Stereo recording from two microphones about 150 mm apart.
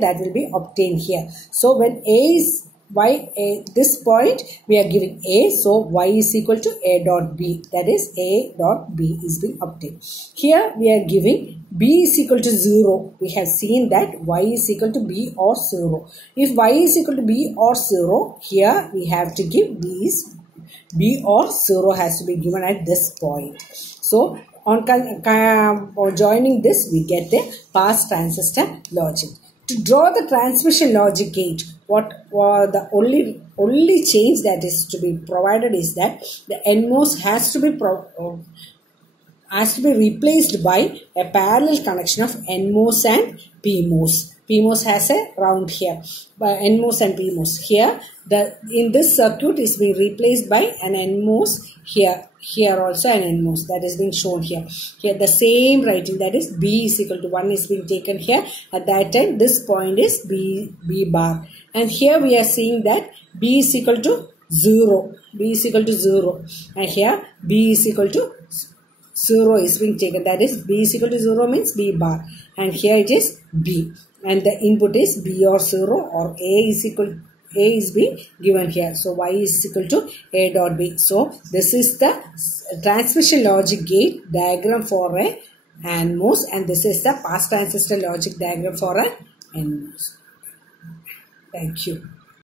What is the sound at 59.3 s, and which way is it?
A woman's voice, 50° left (ahead or behind).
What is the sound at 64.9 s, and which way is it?
A woman's voice, 40° left (ahead or behind).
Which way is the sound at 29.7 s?
20° left (ahead or behind).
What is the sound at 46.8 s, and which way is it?
Speech, 35° left (ahead or behind).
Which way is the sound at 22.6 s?
25° left (ahead or behind).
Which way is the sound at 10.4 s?
25° left (ahead or behind).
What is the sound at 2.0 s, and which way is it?
Speech, 25° left (ahead or behind).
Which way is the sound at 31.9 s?
35° left (ahead or behind).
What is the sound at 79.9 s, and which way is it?
Speech, 45° left (ahead or behind).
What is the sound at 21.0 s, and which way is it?
Speech, 25° left (ahead or behind).